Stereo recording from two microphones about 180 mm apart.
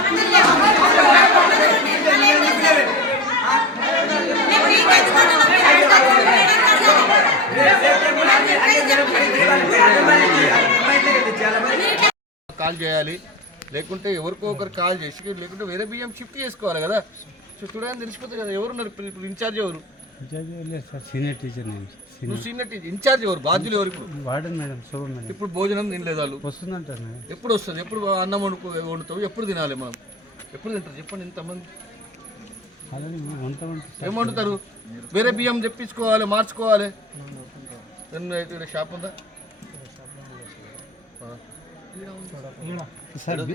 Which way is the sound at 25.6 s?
15° right (ahead or behind).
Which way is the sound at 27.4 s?
15° right (ahead or behind).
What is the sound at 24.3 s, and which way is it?
Speech, 20° left (ahead or behind).